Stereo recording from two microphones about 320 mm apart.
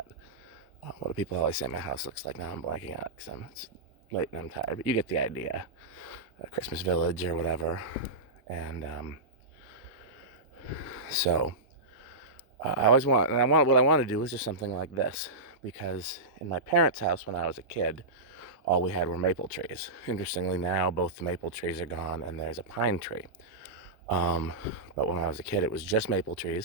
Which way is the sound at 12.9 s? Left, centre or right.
Left.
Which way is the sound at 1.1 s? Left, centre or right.
Left.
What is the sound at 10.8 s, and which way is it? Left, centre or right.
Speech, left.